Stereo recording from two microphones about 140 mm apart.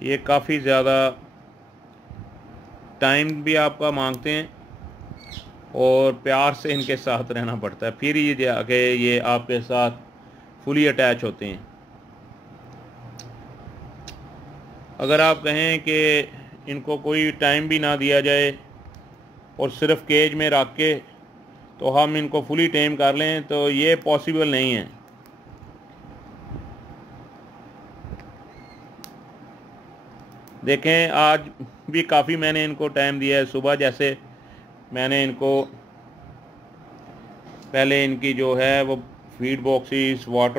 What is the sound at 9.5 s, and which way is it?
Speech, 25° left (ahead or behind).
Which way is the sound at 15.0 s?
10° left (ahead or behind).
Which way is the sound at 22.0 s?
15° left (ahead or behind).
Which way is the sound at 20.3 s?
20° left (ahead or behind).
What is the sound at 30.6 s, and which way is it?
Speech, 15° left (ahead or behind).